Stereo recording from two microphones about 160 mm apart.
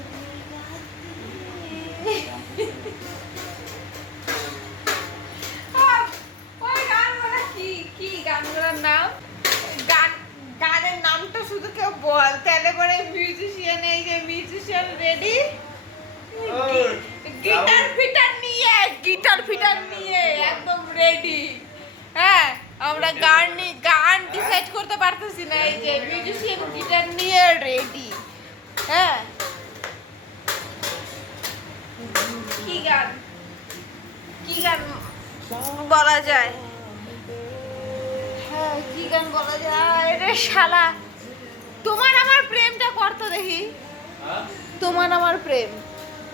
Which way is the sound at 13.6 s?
40° left (ahead or behind).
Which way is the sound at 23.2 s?
5° right (ahead or behind).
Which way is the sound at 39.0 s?
25° left (ahead or behind).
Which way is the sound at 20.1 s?
40° left (ahead or behind).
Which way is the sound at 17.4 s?
40° left (ahead or behind).